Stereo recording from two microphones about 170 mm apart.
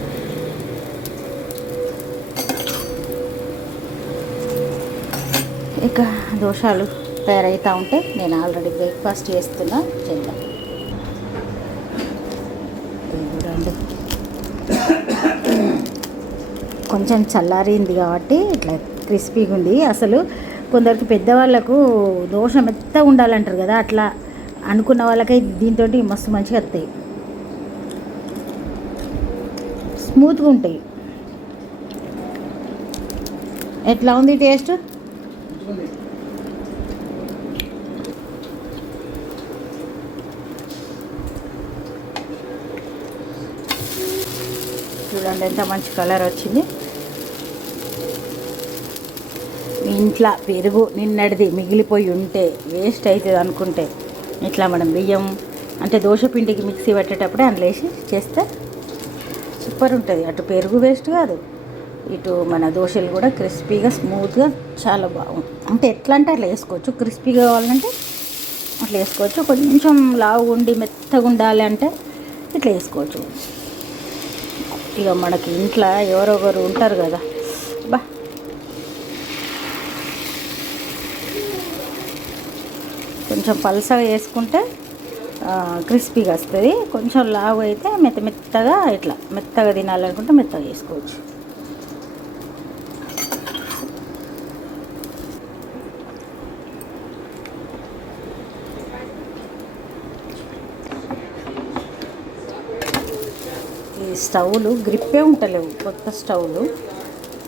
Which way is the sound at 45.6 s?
5° right (ahead or behind).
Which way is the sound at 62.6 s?
15° right (ahead or behind).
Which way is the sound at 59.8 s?
15° right (ahead or behind).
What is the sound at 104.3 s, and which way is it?
Speech, 15° right (ahead or behind).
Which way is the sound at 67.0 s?
10° right (ahead or behind).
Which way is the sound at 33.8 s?
20° right (ahead or behind).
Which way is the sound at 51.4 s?
20° right (ahead or behind).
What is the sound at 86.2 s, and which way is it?
Speech, 10° right (ahead or behind).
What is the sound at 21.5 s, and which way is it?
A woman's voice, 5° right (ahead or behind).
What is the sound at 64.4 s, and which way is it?
Speech, 25° right (ahead or behind).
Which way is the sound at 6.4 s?
10° right (ahead or behind).